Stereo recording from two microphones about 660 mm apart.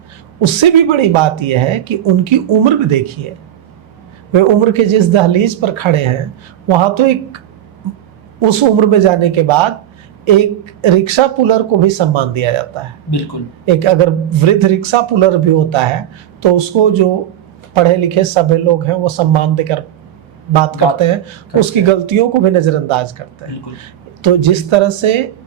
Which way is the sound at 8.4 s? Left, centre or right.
Right.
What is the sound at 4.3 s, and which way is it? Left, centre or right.
Speech, right.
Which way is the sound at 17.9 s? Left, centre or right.
Right.